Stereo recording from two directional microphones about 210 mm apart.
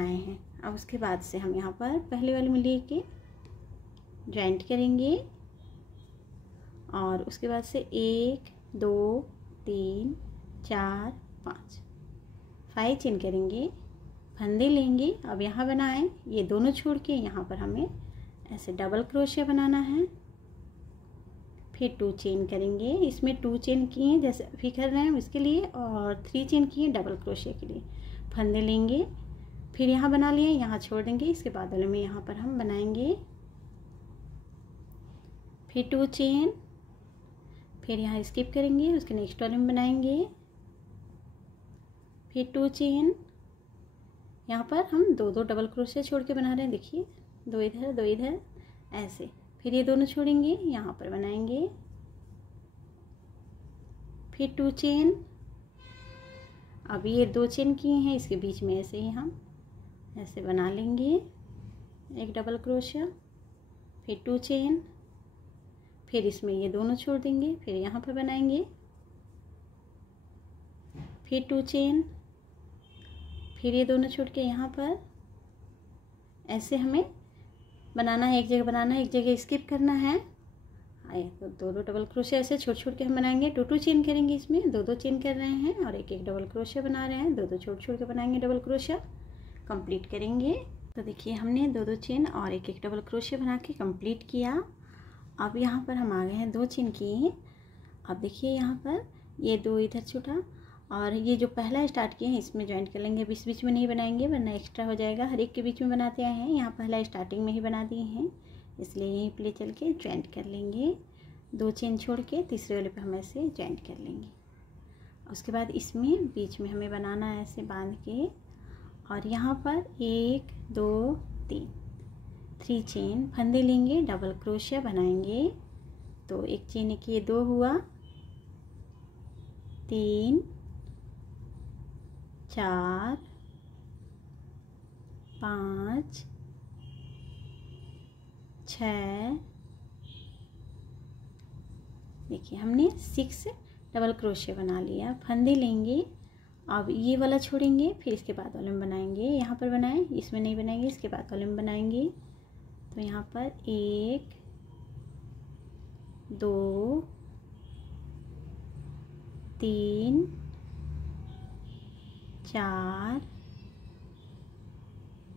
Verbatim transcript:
आए हैं। अब उसके बाद से हम यहाँ पर पहले वाले में लेके जॉइंट करेंगे और उसके बाद से एक दो तीन चार पाँच फाइव चेन करेंगे, फंदे लेंगे। अब यहाँ बनाएं, ये दोनों छोड़ के यहाँ पर हमें ऐसे डबल क्रोशिया बनाना है। फिर टू चेन करेंगे, इसमें टू चेन किए जैसे अभी कर रहे हैं इसके लिए, और थ्री चेन किए डबल क्रोशिया के लिए। फंदे लेंगे, फिर यहाँ बना लिए, यहाँ छोड़ देंगे। इसके बाद वाले में यहाँ पर हम बनाएंगे, फिर टू चेन, फिर यहाँ स्किप करेंगे, उसके नेक्स्ट वाले में बनाएंगे, फिर टू चेन। यहाँ पर हम दो दो डबल क्रोशिया छोड़ के बना रहे हैं, देखिए दो इधर दो इधर ऐसे। फिर ये दोनों छोड़ेंगे, यहाँ पर बनाएंगे, फिर टू चेन। अब ये दो चेन किए हैं, इसके बीच में ऐसे ही हम ऐसे बना लेंगे एक डबल क्रोशिया, फिर टू चेन, फिर इसमें ये दोनों छोड़ देंगे, फिर यहाँ पर बनाएंगे, फिर टू चेन, फिर ये दोनों छोड़ के यहाँ पर ऐसे हमें बनाना है। एक जगह बनाना है, एक जगह स्किप करना है। आए तो दो दो डबल क्रोशिया ऐसे छोड़ छोड़ के हम बनाएंगे। टू टू चेन करेंगे, इसमें दो दो चेन कर रहे हैं और एक एक डबल क्रोशिया बना रहे हैं। दो दो छोड़ छोड़ के बनाएंगे, डबल क्रोशिया कंप्लीट करेंगे। तो देखिए हमने दो दो चेन और एक एक डबल क्रोशिया बना के कंप्लीट किया। अब यहाँ पर हम आ गए हैं, दो चेन किए। अब देखिए यहाँ पर ये दो इधर छूटा और ये जो पहला स्टार्ट किए हैं इसमें ज्वाइंट कर लेंगे। बीच बीच में नहीं बनाएंगे वरना एक्स्ट्रा हो जाएगा। हर एक के बीच में बनाते आए हैं, यहाँ पहला स्टार्टिंग में ही बना दिए हैं, इसलिए यहीं पे ले चल के ज्वाइंट कर लेंगे। दो चेन छोड़ के तीसरे वाले पे हम ऐसे ज्वाइंट कर लेंगे। उसके बाद इसमें बीच में हमें बनाना है ऐसे बांध के, और यहाँ पर एक दो तीन थ्री चेन फंदे लेंगे, डबल क्रोशिया बनाएंगे। तो एक चेन एक ये दो हुआ, तीन चार पाँच छः, देखिए हमने सिक्स डबल क्रोशिया बना लिया। फंदे लेंगे, अब ये वाला छोड़ेंगे, फिर इसके बाद वाले में बनाएंगे। यहाँ पर बनाएं, इसमें नहीं बनाएंगे, इसके बाद वाले में बनाएंगे। तो यहाँ पर एक दो तीन चार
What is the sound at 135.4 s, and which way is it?
A woman's voice, 20° left (ahead or behind).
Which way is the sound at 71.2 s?
20° left (ahead or behind).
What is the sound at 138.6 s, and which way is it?
A woman's voice, 20° left (ahead or behind).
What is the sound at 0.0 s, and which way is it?
A woman's voice, 15° left (ahead or behind).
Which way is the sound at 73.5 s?
20° left (ahead or behind).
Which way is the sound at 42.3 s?
20° left (ahead or behind).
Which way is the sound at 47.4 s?
20° left (ahead or behind).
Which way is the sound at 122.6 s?
20° left (ahead or behind).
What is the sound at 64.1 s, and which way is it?
A woman's voice, 20° left (ahead or behind).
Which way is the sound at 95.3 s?
15° left (ahead or behind).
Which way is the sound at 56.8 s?
20° left (ahead or behind).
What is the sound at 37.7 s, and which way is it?
A woman's voice, 20° left (ahead or behind).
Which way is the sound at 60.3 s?
20° left (ahead or behind).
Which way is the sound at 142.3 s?
20° left (ahead or behind).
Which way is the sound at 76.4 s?
20° left (ahead or behind).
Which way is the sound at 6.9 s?
20° left (ahead or behind).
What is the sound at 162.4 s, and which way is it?
A woman's voice, 20° left (ahead or behind).